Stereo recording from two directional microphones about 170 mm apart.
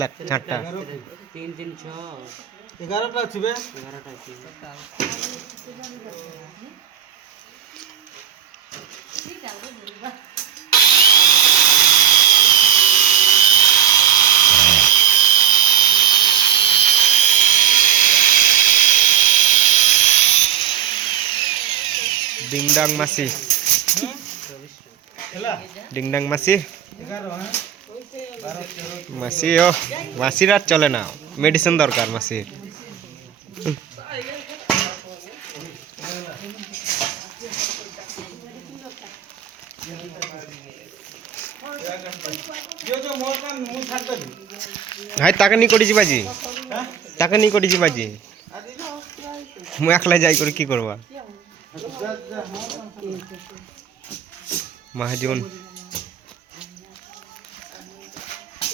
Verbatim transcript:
চারটা তিন তিন ছয় এগারোটা আছে বে এগারোটা আছে डिंगडांग मासी डिंगडांग मासी मासी ओ मासी रात चले ना मेडिसिन दरकार मासी हाय ताके नी कोडी बाजी ताके नी कोडी बाजी मु एकला जाई करे की करबा महाजन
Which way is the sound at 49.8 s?
15° left (ahead or behind).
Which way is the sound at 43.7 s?
Centre (ahead or behind).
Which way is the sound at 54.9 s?
Centre (ahead or behind).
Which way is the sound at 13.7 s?
20° left (ahead or behind).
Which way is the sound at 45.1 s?
5° left (ahead or behind).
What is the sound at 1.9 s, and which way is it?
Speech, 25° right (ahead or behind).